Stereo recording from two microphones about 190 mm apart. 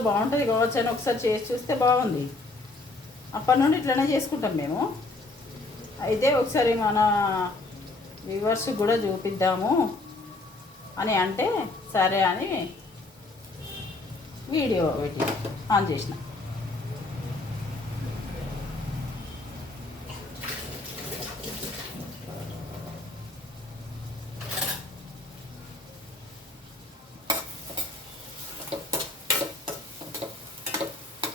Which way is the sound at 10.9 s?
15° left (ahead or behind).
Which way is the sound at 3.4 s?
15° left (ahead or behind).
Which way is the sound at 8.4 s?
15° left (ahead or behind).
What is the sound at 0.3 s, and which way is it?
Speech, 15° left (ahead or behind).